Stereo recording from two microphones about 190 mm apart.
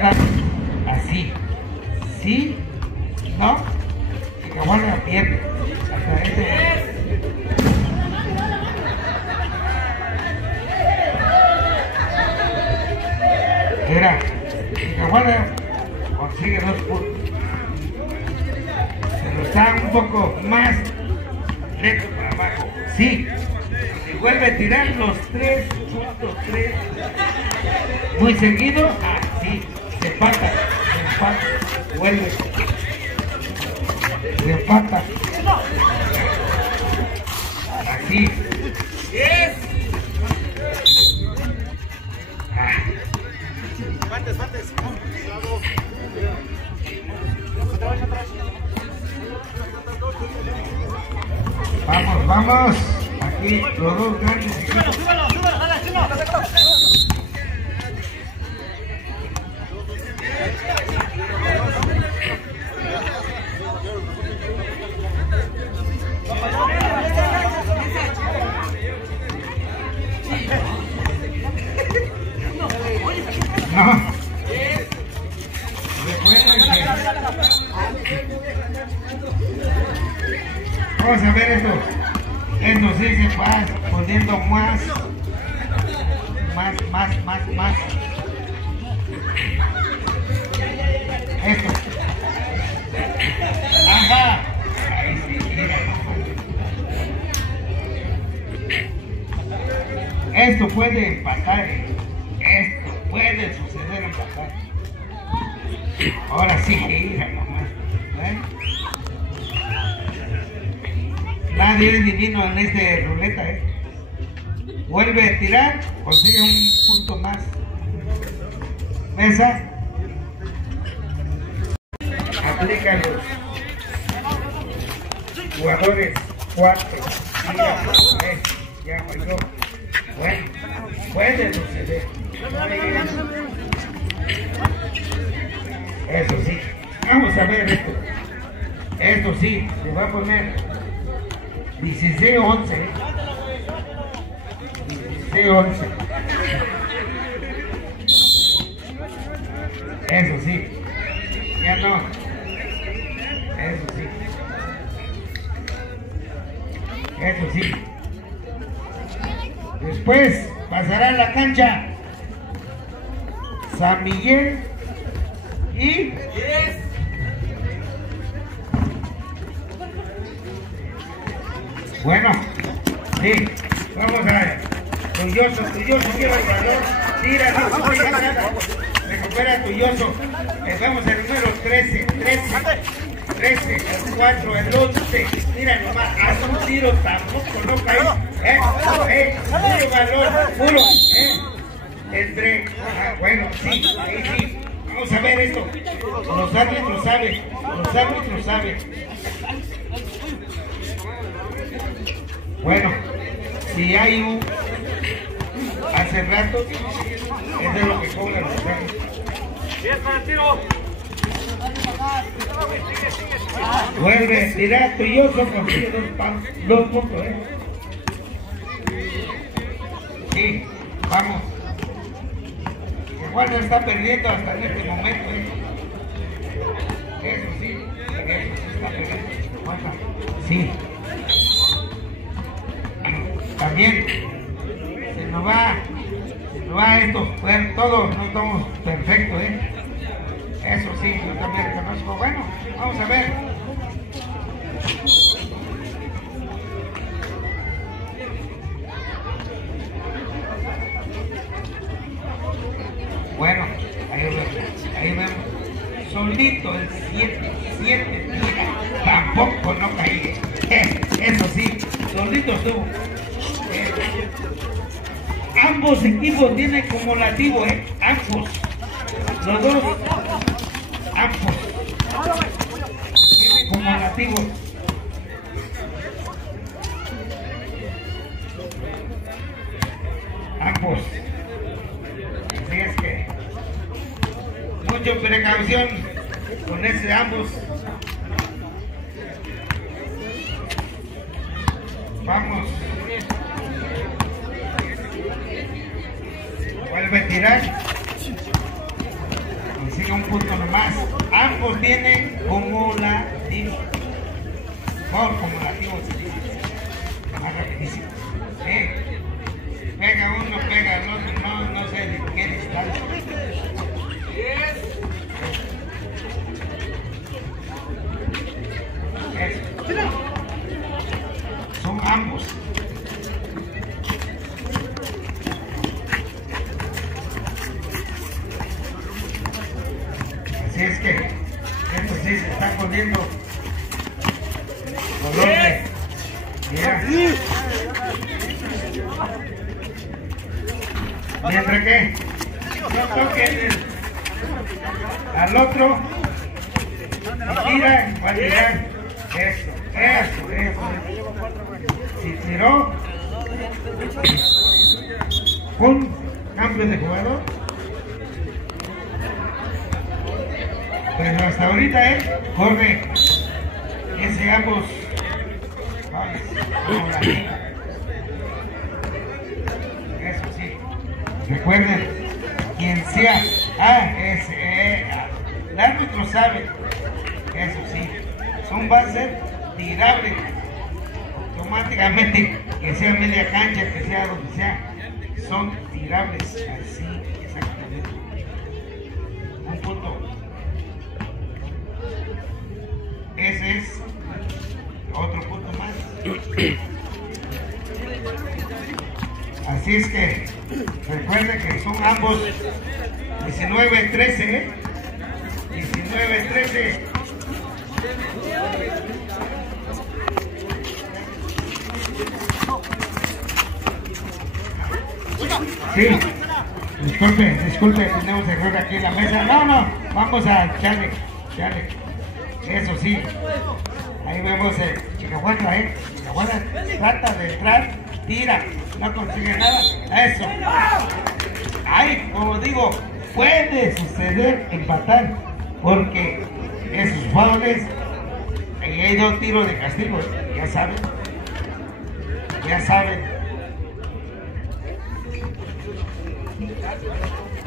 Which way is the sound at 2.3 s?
30° left (ahead or behind).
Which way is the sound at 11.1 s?
55° right (ahead or behind).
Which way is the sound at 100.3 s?
30° left (ahead or behind).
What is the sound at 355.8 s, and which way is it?
Speech, 50° left (ahead or behind).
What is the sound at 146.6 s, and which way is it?
Chatter, 60° right (ahead or behind).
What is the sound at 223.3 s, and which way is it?
A man's voice, 30° left (ahead or behind).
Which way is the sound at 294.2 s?
10° right (ahead or behind).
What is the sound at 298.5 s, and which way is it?
Music, 20° left (ahead or behind).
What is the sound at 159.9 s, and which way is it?
A man's voice, 30° left (ahead or behind).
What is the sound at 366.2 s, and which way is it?
Speech, 35° left (ahead or behind).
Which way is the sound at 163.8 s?
30° left (ahead or behind).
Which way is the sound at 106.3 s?
30° left (ahead or behind).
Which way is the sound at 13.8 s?
35° left (ahead or behind).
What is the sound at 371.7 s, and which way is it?
A man's voice, 30° left (ahead or behind).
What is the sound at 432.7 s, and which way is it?
A man's voice, 35° left (ahead or behind).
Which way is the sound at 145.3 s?
25° left (ahead or behind).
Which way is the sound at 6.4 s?
35° left (ahead or behind).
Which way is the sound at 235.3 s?
25° left (ahead or behind).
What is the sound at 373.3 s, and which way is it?
Speech, 30° left (ahead or behind).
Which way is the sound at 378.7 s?
35° left (ahead or behind).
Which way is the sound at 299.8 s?
35° left (ahead or behind).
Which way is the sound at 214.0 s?
45° left (ahead or behind).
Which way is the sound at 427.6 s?
30° left (ahead or behind).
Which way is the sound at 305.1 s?
35° left (ahead or behind).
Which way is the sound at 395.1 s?
35° left (ahead or behind).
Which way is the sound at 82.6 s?
35° left (ahead or behind).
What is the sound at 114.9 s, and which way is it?
Speech, 35° left (ahead or behind).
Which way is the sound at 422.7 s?
30° left (ahead or behind).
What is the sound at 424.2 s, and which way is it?
Speech, 25° left (ahead or behind).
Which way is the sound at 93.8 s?
25° left (ahead or behind).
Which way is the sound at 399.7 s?
35° left (ahead or behind).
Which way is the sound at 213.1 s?
20° right (ahead or behind).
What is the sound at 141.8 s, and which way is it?
Speech, 25° left (ahead or behind).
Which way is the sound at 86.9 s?
25° left (ahead or behind).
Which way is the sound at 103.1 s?
30° left (ahead or behind).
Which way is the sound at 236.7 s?
20° left (ahead or behind).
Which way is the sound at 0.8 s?
30° left (ahead or behind).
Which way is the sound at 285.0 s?
35° left (ahead or behind).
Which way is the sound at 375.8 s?
35° left (ahead or behind).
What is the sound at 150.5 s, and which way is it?
A man's voice, 30° left (ahead or behind).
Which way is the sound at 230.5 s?
25° left (ahead or behind).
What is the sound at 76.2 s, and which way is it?
Basketball bounce, 10° left (ahead or behind).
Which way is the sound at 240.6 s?
20° left (ahead or behind).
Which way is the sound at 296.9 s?
45° left (ahead or behind).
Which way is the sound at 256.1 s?
25° left (ahead or behind).